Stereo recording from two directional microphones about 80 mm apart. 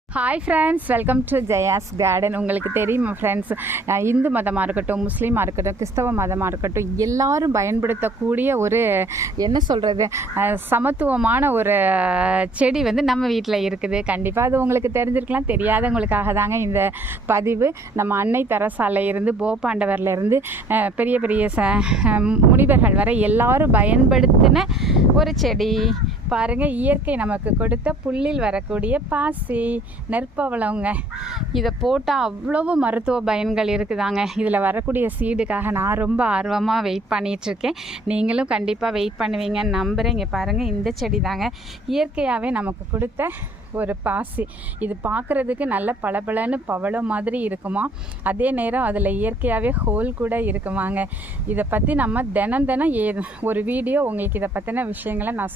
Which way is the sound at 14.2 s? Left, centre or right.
Right.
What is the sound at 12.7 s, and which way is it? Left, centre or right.
Speech, centre.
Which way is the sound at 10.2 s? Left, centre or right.
Right.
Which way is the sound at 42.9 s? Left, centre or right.
Right.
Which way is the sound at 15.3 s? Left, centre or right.
Right.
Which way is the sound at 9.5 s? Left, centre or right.
Right.